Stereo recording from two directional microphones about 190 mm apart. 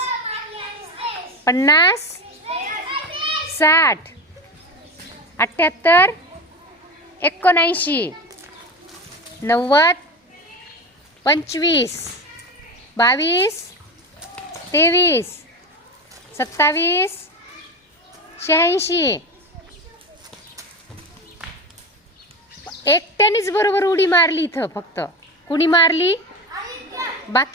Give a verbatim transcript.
पन्नास, साठ, अठ्ठ्याहत्तर, एकोणऐंशी, नव्वद, पंचवीस, बावीस, तेवीस, सत्तावीस, शहाऐंशी. एकट्यानेच बरोबर उडी मारली इथं. फक्त कुणी मारली? बाकी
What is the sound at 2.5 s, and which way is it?
Children playing, 30° right (ahead or behind).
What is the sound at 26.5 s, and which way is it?
Children playing, 20° right (ahead or behind).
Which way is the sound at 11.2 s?
20° left (ahead or behind).